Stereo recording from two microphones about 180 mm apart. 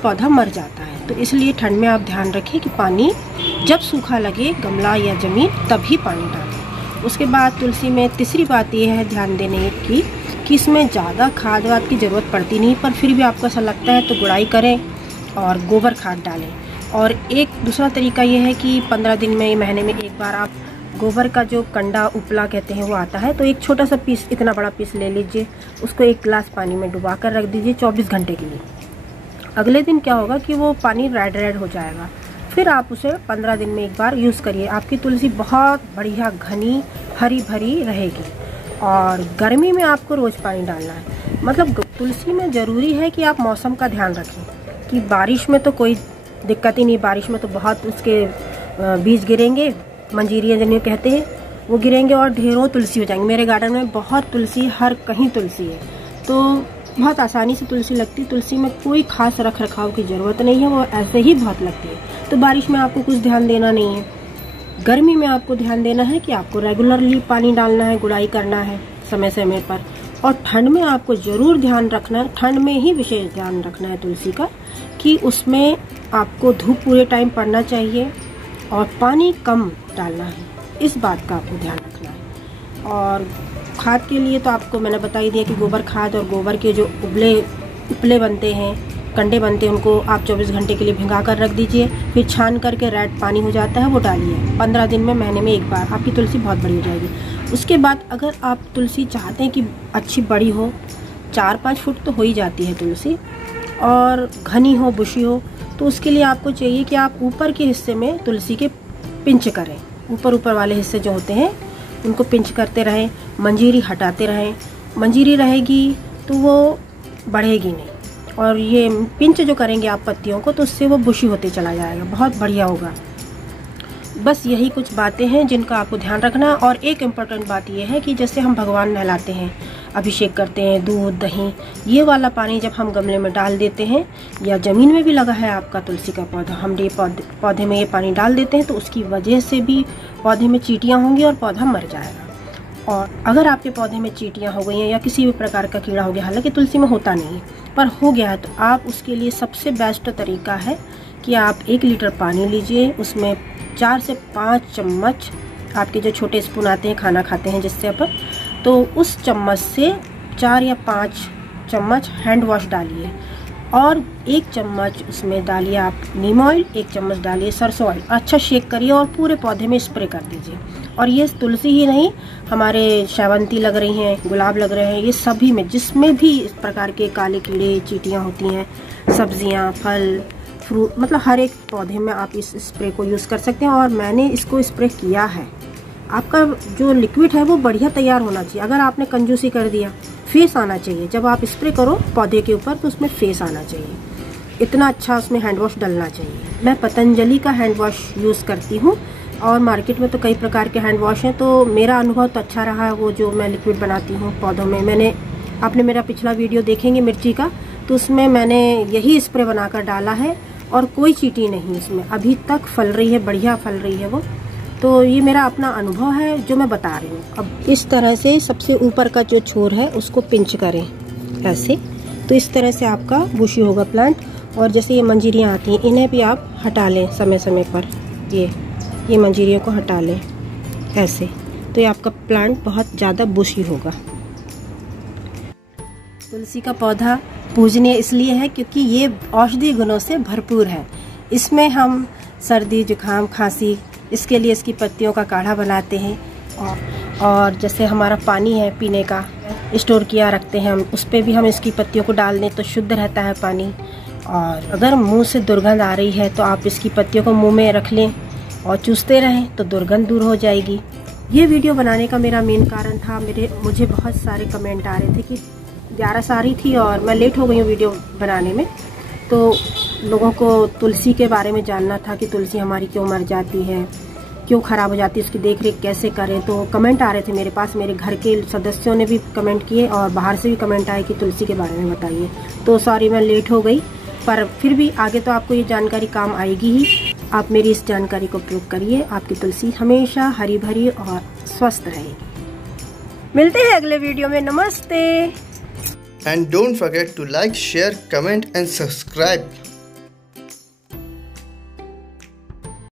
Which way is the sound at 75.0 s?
5° left (ahead or behind).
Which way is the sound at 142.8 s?
Centre (ahead or behind).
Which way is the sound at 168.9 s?
Centre (ahead or behind).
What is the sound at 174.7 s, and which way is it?
A woman's voice, 25° left (ahead or behind).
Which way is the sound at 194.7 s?
5° left (ahead or behind).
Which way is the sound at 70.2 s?
10° left (ahead or behind).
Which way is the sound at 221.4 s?
25° right (ahead or behind).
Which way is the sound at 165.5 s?
10° left (ahead or behind).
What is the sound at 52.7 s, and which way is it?
Speech, centre (ahead or behind).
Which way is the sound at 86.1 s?
5° left (ahead or behind).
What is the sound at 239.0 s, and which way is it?
A woman's voice, 10° left (ahead or behind).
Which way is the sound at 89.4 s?
Centre (ahead or behind).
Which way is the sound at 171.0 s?
25° left (ahead or behind).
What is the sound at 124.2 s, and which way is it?
Speech, 5° left (ahead or behind).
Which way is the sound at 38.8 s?
Centre (ahead or behind).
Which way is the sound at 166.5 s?
25° left (ahead or behind).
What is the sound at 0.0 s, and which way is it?
Speech, 5° left (ahead or behind).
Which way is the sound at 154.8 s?
15° left (ahead or behind).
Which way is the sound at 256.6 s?
5° left (ahead or behind).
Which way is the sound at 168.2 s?
Centre (ahead or behind).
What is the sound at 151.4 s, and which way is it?
A woman's voice, 25° left (ahead or behind).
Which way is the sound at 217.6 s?
25° right (ahead or behind).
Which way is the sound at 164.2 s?
25° left (ahead or behind).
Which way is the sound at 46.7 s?
15° left (ahead or behind).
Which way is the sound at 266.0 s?
5° left (ahead or behind).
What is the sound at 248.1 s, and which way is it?
A woman's voice, 15° left (ahead or behind).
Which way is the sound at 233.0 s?
40° right (ahead or behind).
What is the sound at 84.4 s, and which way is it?
Speech, 10° left (ahead or behind).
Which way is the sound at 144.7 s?
20° left (ahead or behind).